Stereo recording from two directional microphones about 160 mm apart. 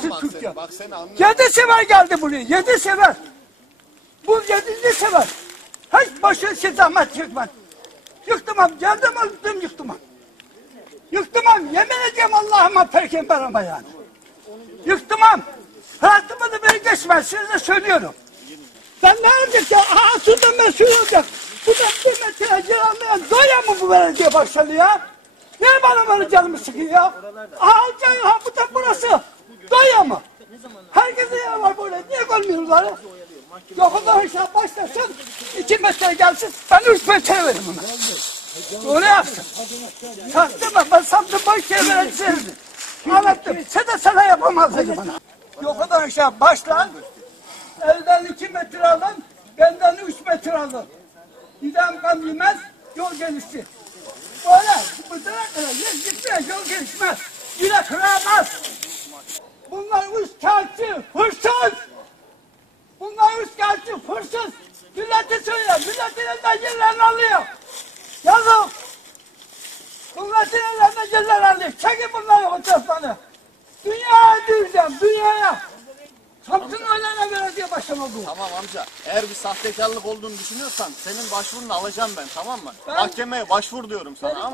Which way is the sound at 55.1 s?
20° left (ahead or behind).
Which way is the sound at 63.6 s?
5° left (ahead or behind).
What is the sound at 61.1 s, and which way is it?
A man's voice, 10° right (ahead or behind).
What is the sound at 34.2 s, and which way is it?
Speech, 50° right (ahead or behind).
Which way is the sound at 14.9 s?
Centre (ahead or behind).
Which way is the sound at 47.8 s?
10° left (ahead or behind).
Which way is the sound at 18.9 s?
50° right (ahead or behind).